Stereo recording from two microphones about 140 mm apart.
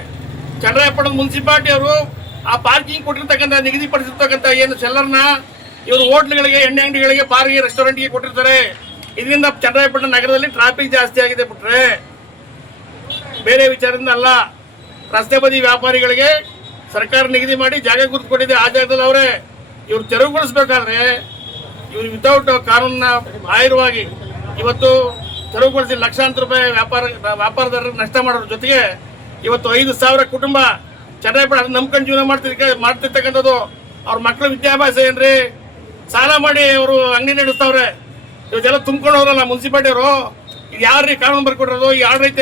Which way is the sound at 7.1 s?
10° right (ahead or behind).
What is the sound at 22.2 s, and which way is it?
Speech, 15° right (ahead or behind).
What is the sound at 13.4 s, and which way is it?
A man's voice, 15° right (ahead or behind).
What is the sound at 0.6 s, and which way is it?
A man's voice, 10° right (ahead or behind).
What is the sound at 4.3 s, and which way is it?
A man's voice, 10° right (ahead or behind).